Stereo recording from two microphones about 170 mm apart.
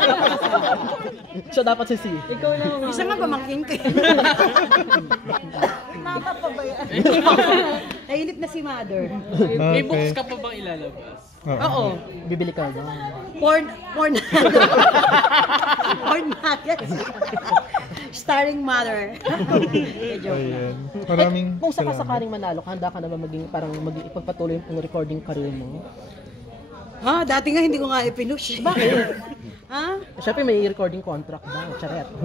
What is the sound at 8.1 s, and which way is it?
Speech, 5° right (ahead or behind).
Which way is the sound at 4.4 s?
50° left (ahead or behind).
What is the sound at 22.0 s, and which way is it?
Speech, 15° left (ahead or behind).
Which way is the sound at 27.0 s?
Centre (ahead or behind).